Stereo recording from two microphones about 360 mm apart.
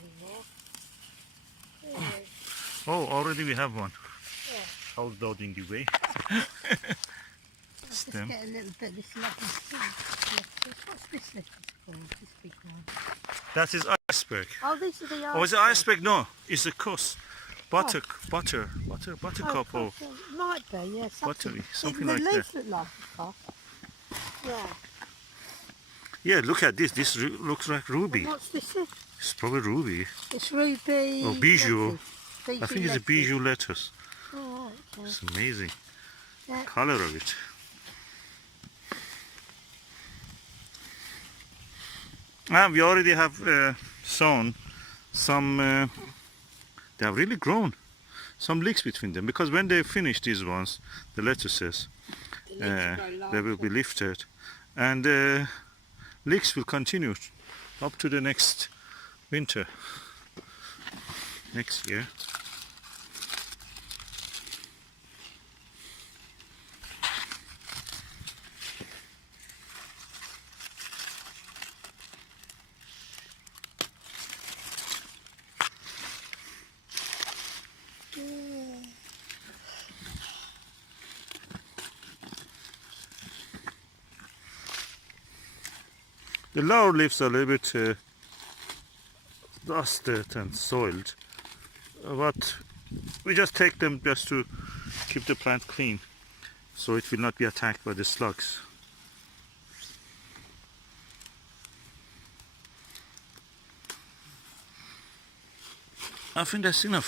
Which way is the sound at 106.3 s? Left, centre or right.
Centre.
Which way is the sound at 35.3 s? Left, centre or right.
Centre.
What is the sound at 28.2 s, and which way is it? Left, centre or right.
Speech, centre.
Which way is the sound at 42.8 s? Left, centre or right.
Centre.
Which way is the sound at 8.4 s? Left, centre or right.
Right.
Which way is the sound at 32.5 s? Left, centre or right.
Centre.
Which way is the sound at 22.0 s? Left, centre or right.
Centre.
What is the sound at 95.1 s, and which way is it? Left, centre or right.
Speech, left.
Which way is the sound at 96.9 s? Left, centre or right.
Centre.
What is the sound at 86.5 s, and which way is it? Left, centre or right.
Speech, centre.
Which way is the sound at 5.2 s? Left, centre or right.
Centre.